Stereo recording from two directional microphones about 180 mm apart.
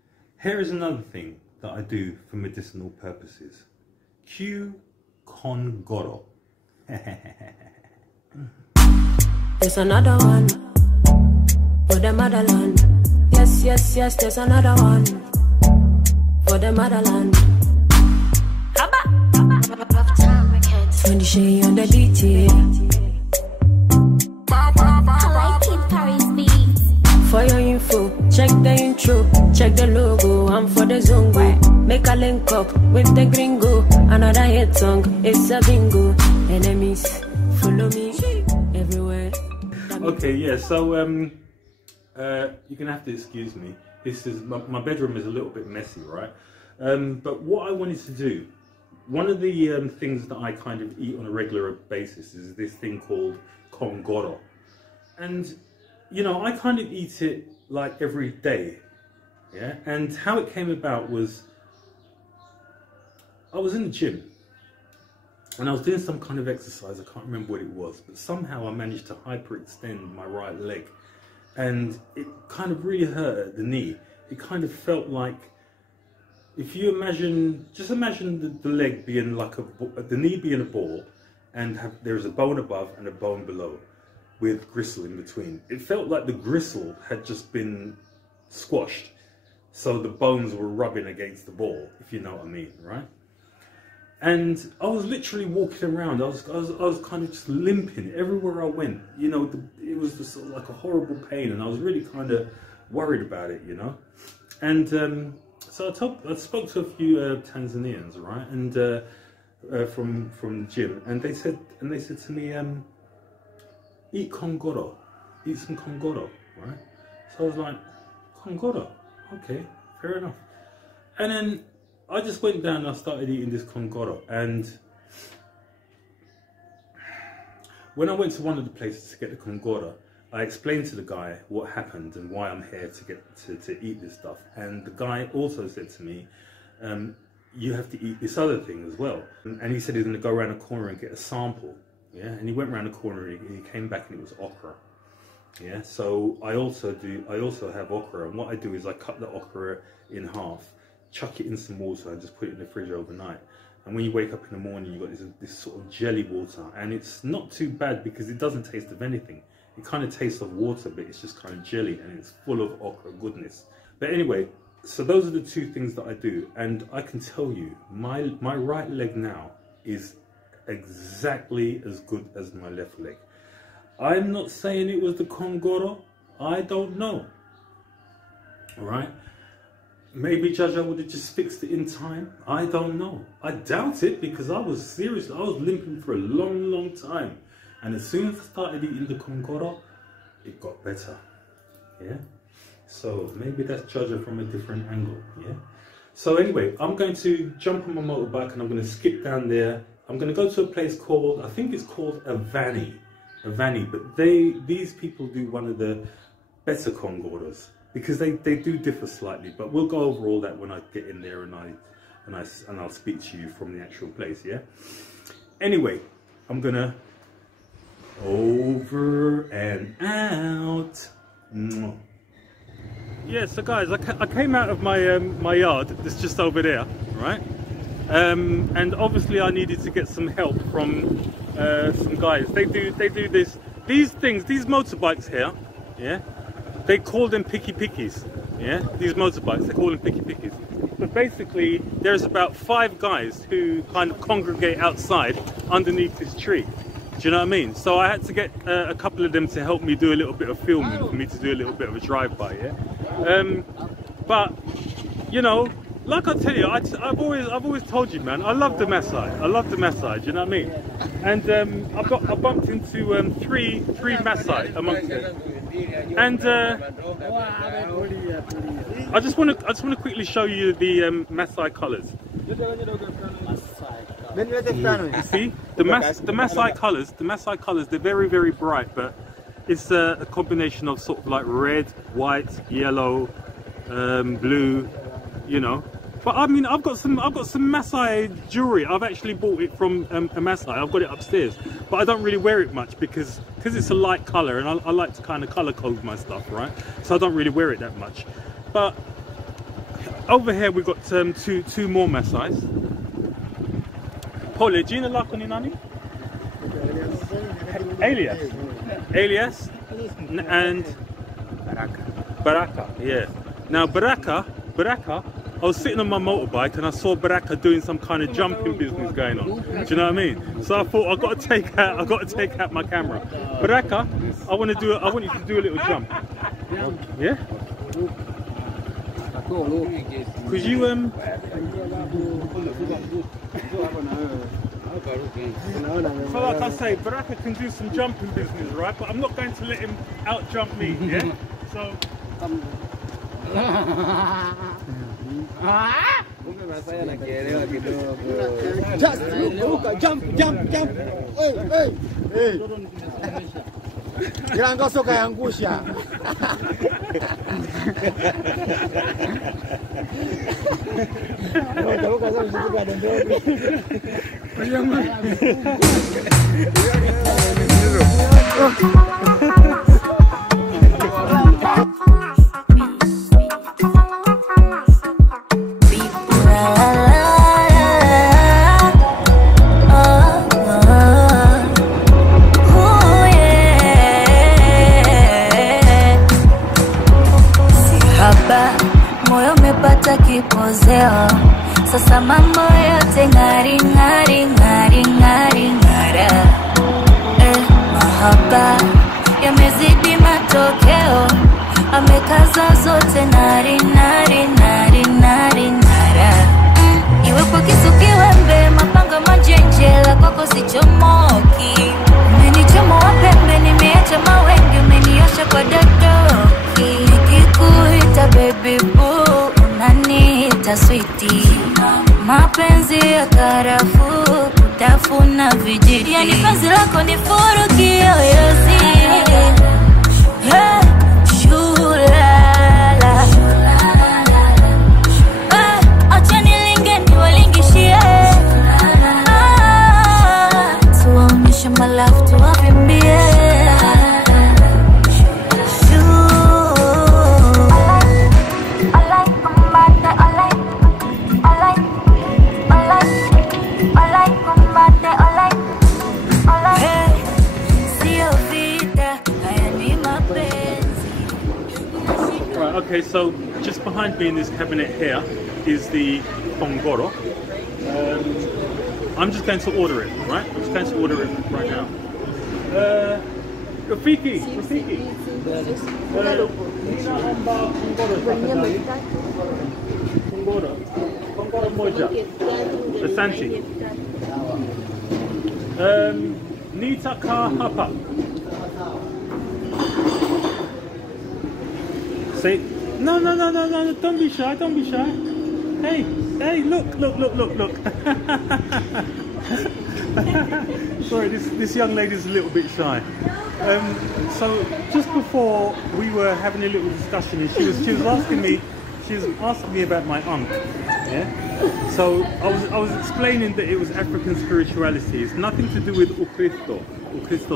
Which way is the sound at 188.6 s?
10° right (ahead or behind).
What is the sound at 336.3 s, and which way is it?
Speech, 10° right (ahead or behind).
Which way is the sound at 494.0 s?
10° right (ahead or behind).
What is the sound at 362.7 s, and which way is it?
Speech, 50° right (ahead or behind).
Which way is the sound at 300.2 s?
Centre (ahead or behind).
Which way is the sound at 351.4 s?
30° right (ahead or behind).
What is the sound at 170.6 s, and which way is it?
Speech, 15° right (ahead or behind).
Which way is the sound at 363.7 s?
60° right (ahead or behind).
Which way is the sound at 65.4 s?
10° right (ahead or behind).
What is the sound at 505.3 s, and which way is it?
Speech, 20° right (ahead or behind).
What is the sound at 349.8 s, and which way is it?
Speech, 35° right (ahead or behind).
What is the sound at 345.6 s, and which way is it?
Speech, 65° right (ahead or behind).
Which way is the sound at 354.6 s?
25° right (ahead or behind).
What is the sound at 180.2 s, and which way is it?
Speech, 10° right (ahead or behind).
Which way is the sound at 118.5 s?
10° right (ahead or behind).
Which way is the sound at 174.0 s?
10° right (ahead or behind).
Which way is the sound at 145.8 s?
10° right (ahead or behind).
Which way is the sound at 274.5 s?
10° left (ahead or behind).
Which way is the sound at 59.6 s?
10° right (ahead or behind).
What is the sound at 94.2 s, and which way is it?
Speech, 10° right (ahead or behind).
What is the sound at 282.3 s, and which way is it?
A man's voice, 5° left (ahead or behind).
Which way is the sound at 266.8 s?
65° right (ahead or behind).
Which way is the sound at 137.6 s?
10° right (ahead or behind).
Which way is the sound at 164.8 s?
10° right (ahead or behind).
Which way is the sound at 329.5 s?
25° left (ahead or behind).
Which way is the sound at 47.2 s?
10° right (ahead or behind).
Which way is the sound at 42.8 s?
10° right (ahead or behind).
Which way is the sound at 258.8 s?
5° right (ahead or behind).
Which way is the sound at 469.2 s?
Centre (ahead or behind).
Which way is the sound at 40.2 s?
10° right (ahead or behind).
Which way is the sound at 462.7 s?
5° right (ahead or behind).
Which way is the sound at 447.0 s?
Centre (ahead or behind).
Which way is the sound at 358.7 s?
55° right (ahead or behind).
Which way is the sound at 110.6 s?
10° right (ahead or behind).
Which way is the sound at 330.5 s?
Centre (ahead or behind).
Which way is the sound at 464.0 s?
Centre (ahead or behind).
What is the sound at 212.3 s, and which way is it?
Speech, 10° right (ahead or behind).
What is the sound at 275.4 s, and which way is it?
Speech, 5° right (ahead or behind).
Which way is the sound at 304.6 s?
Centre (ahead or behind).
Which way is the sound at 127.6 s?
10° right (ahead or behind).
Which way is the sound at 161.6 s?
10° right (ahead or behind).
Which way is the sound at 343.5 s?
65° right (ahead or behind).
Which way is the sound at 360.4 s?
30° right (ahead or behind).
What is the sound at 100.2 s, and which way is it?
Speech, 15° right (ahead or behind).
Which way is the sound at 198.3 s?
10° right (ahead or behind).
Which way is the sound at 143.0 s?
5° right (ahead or behind).